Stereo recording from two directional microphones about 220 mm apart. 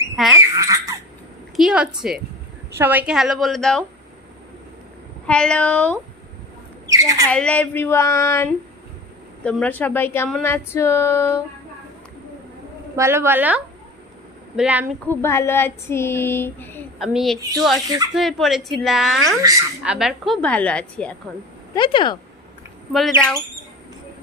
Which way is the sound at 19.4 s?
15° right (ahead or behind).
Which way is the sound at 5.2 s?
5° left (ahead or behind).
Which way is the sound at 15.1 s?
10° left (ahead or behind).